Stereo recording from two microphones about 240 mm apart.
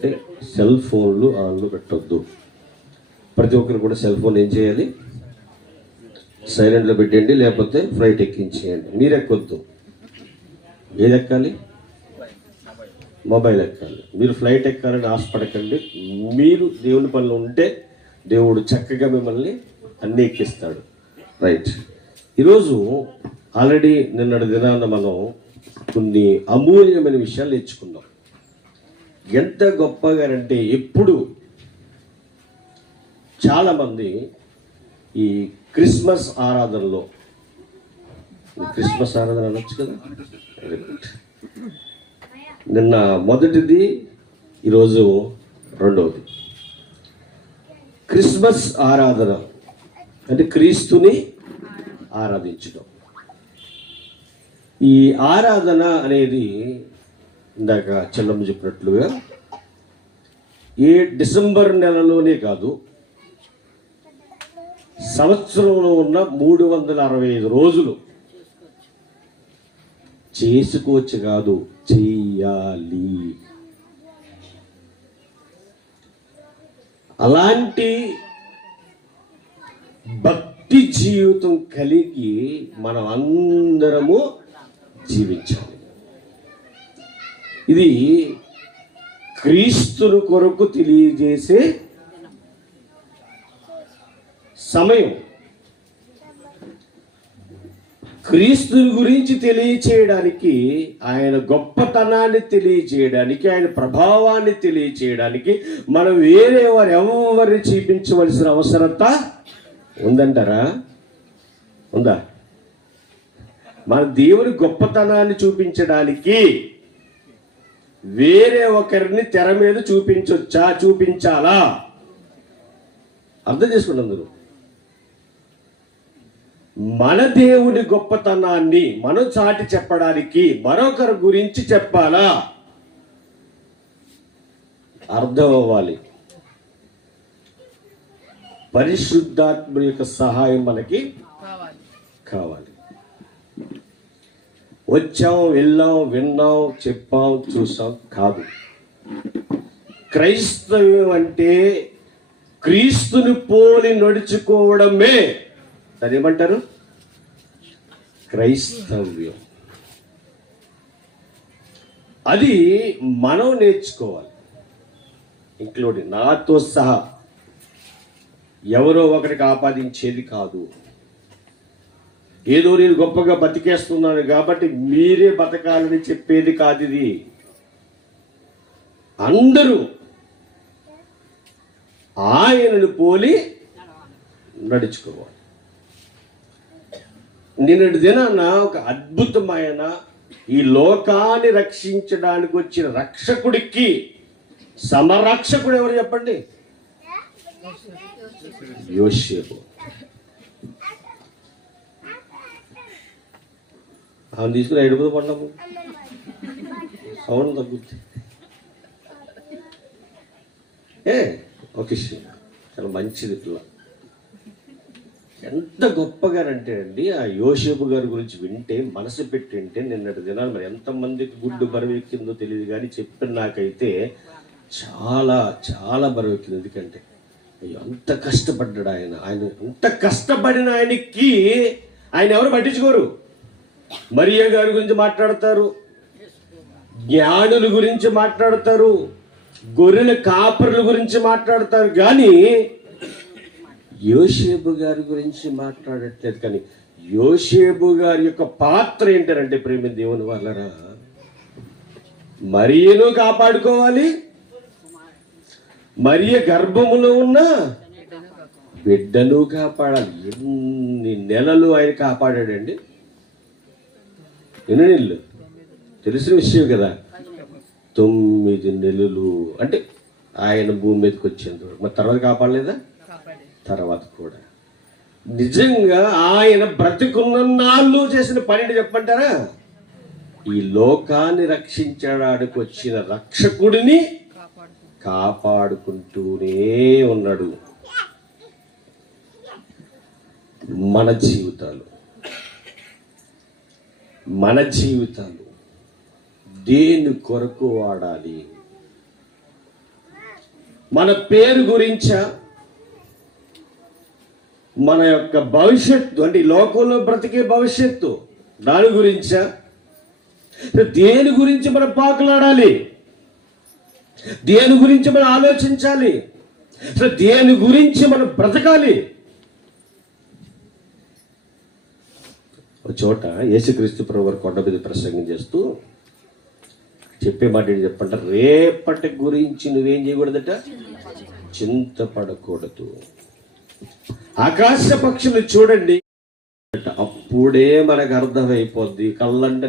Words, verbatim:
Cell ఫోన్లు ఆన్లో పెట్టొద్దు. ప్రతి ఒక్కరు కూడా సెల్ ఫోన్ ఏం చేయాలి, సైలెంట్లో పెట్టండి, లేకపోతే ఫ్లైట్ ఎక్కించేయండి. మీరు ఎక్కొద్దు. ఏది ఎక్కాలి? మొబైల్ ఎక్కాలి. మీరు ఫ్లైట్ ఎక్కాలని ఆశపడకండి. మీరు దేవుని పనిలో ఉంటే దేవుడు చక్కగా మిమ్మల్ని అన్నీ ఎక్కిస్తాడు. రైట్. ఈరోజు ఆల్రెడీ నిన్నటి దినాన మనం కొన్ని అమూల్యమైన విషయాలు నేర్చుకున్నాం. ఎంత గొప్పగానంటే ఎప్పుడు చాలామంది ఈ క్రిస్మస్ ఆరాధనలో, క్రిస్మస్ ఆరాధన అనొచ్చు కదా, నిన్న మొదటిది, ఈరోజు రెండవది. క్రిస్మస్ ఆరాధన అంటే క్రీస్తుని ఆరాధించడం. ఈ ఆరాధన అనేది ఇందాక చెల్లమ్మ చెప్పినట్లుగా ఏ డిసెంబర్ నెలలోనే కాదు, సంవత్సరంలో ఉన్న మూడు వందల అరవై ఐదు రోజులు చేసుకోవచ్చు కాదు, చెయ్యాలి. అలాంటి భక్తి జీవితం కలిగి మనం అందరము జీవించాలి. ఇది క్రీస్తుని కొరకు తెలియజేసే సమయం. క్రీస్తుని గురించి తెలియచేయడానికి, ఆయన గొప్పతనాన్ని తెలియచేయడానికి, ఆయన ప్రభావాన్ని తెలియచేయడానికి మనం వేరే వారు ఎవరిని చూపించవలసిన అవసరత ఉందంటారా? ఉందా? మన దేవుని గొప్పతనాన్ని చూపించడానికి వేరే ఒకరిని తెర మీద చూపించొచ్చా, చూపించాలా? అర్థం చేసుకోండి అందరూ. మన దేవుని గొప్పతనాన్ని మనం చాటి చెప్పడానికి మరొకరి గురించి చెప్పాలా? అర్థం అవ్వాలి. పరిశుద్ధాత్మ యొక్క సహాయం మనకి కావాలి. వచ్చాం, వెళ్ళాం, విన్నాం, చెప్పాం, చూసాం కాదు. క్రైస్తవం అంటే క్రీస్తుని పోలి నడుచుకోవడమే. దాన్ని ఏమంటారు? క్రైస్తవ్యం. అది మనం నేర్చుకోవాలి. ఇంక్లూడింగ్ నాతో సహా. ఎవరో ఒకరికి ఆపాదించేది కాదు. ఏదో నేను గొప్పగా బతికేస్తున్నాను కాబట్టి మీరే బతకాలని చెప్పేది కాదు ఇది. అందరూ ఆయనను పోలి నడుచుకోవాలి. నిన్నటి దినాన ఒక అద్భుతమైన ఈ లోకాన్ని రక్షించడానికి వచ్చిన రక్షకుడికి సమరక్షకుడు ఎవరు చెప్పండి? యోసేపు. ఆమె తీసుకుని ఎడుపుతో పడ్డాము, సౌండ్ తగ్గుద్ది. ఏ ఓకే, చాలా మంచిది. ఇట్లా ఎంత గొప్పగానంటే అండి, ఆ యోసేపు గారి గురించి వింటే, మనసు పెట్టి వింటే, నిన్నటి దినాలు మరి ఎంతమందికి గుడ్డు బరువెక్కిందో తెలియదు కానీ చెప్పిన నాకైతే చాలా చాలా బరువెక్కింది. ఎందుకంటే అయ్యో అంత కష్టపడ్డాడు ఆయన. ఆయన అంత కష్టపడిన ఆయనకి ఆయన ఎవరు పట్టించుకోరు. మరియ గారి గురించి మాట్లాడతారు, జ్ఞానుల గురించి మాట్లాడతారు, గొర్రెల కాపరుల గురించి మాట్లాడతారు, కానీ యోసేపు గారి గురించి మాట్లాడట్లేదు. కానీ యోసేపు గారి యొక్క పాత్ర ఏంటంటే, ప్రేమ దేవుని వాళ్ళరా, మరియను కాపాడుకోవాలి, మరియ గర్భములో ఉన్న బిడ్డను కాపాడాలి. ఎన్ని నెలలు ఆయన కాపాడాడండి? ఎన్ని నెలలు తెలిసిన విషయం కదా, తొమ్మిది నెలలు. అంటే ఆయన భూమి మీదకి వచ్చేందుకు మరి తర్వాత కాపాడలేదా? తర్వాత కూడా నిజంగా ఆయన బ్రతికున్న నాళ్ళు చేసిన పనిని చెప్పంటారా? ఈ లోకాన్ని రక్షించడానికి వచ్చిన రక్షకుడిని కాపాడుకుంటూనే ఉన్నాడు. మన జీవితాలు మన జీవితాలు దేని కొరకు వాడాలి? మన పేరు గురించా, మన యొక్క భవిష్యత్తు అంటే లోకంలో బ్రతికే భవిష్యత్తు దాని గురించా, దేని గురించి మనం పాకులాడాలి? దేని గురించి మనం ఆలోచించాలి? దేని గురించి మనం బ్రతకాలి? ఒక చోట యేసుక్రీస్తు ప్రభువు కొండ మీద ప్రసంగం చేస్తూ చెప్పే మాట ఏంటి చెప్పంట, రేపటి గురించి నువ్వేం చేయకూడదట, చింతపడకూడదు. ఆకాశ పక్షులు చూడండి, అప్పుడే మనకు అర్థమైపోద్ది. కళ్ళంటే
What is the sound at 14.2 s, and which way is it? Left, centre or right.
Speech, right.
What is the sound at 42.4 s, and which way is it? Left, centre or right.
A man's voice, right.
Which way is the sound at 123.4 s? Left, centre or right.
Right.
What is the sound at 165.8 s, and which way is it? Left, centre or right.
Speech, right.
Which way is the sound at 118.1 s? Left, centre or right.
Right.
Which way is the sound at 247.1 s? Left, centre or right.
Right.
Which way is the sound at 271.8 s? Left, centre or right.
Right.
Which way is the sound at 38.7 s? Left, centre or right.
Right.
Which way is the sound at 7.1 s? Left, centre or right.
Right.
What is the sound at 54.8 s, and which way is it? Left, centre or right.
Speech, right.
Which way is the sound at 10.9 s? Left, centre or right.
Right.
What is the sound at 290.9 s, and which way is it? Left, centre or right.
Speech, right.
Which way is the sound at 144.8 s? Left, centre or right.
Right.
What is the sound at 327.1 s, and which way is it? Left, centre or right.
Speech, right.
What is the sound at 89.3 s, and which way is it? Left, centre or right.
Speech, right.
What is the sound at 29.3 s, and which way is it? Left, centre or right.
A man's voice, right.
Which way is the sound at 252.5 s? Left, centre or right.
Right.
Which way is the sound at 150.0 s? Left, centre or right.
Right.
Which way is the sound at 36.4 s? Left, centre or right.
Right.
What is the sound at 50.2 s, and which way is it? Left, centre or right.
Speech, right.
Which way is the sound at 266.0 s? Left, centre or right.
Right.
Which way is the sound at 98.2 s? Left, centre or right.
Right.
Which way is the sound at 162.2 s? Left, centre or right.
Right.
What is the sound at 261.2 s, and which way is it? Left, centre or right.
Speech, right.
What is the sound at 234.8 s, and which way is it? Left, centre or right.
A man's voice, right.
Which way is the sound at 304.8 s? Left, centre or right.
Right.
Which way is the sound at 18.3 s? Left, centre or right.
Right.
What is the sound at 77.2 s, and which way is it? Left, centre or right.
Speech, right.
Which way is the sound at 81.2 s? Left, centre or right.
Right.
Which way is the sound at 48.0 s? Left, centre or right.
Right.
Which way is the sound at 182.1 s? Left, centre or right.
Right.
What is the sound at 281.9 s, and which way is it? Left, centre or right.
Speech, right.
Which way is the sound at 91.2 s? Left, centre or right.
Right.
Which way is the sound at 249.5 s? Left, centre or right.
Right.